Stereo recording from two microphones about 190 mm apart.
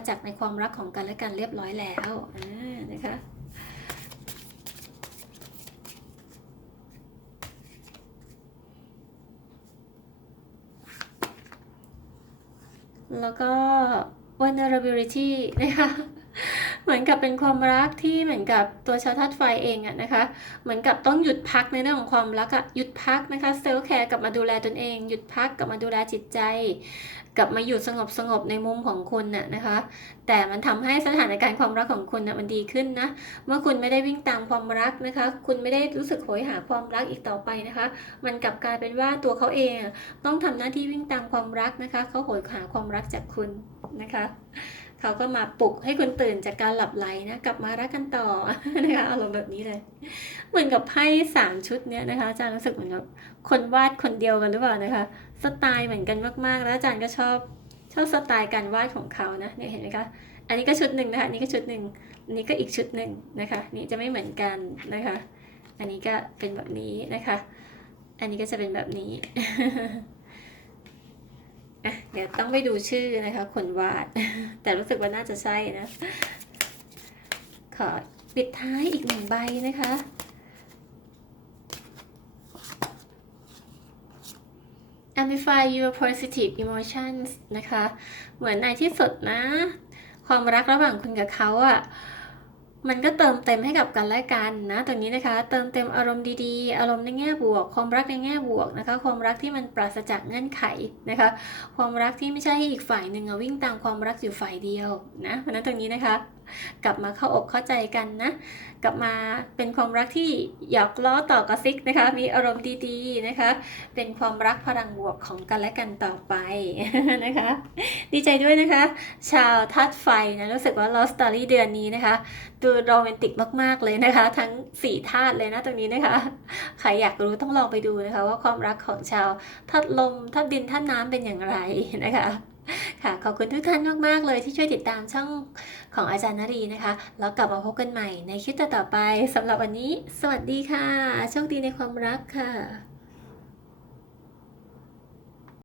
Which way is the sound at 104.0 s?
60° right (ahead or behind).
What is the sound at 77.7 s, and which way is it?
A woman's voice, 50° right (ahead or behind).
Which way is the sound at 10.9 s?
15° right (ahead or behind).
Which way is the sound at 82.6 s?
15° right (ahead or behind).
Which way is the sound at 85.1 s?
60° right (ahead or behind).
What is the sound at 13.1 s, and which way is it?
A woman's voice, 55° right (ahead or behind).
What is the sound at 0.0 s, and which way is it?
A woman's voice, 55° right (ahead or behind).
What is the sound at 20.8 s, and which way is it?
A woman's voice, 60° right (ahead or behind).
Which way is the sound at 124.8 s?
60° right (ahead or behind).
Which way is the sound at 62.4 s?
55° right (ahead or behind).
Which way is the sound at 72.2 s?
50° right (ahead or behind).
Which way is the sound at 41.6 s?
55° right (ahead or behind).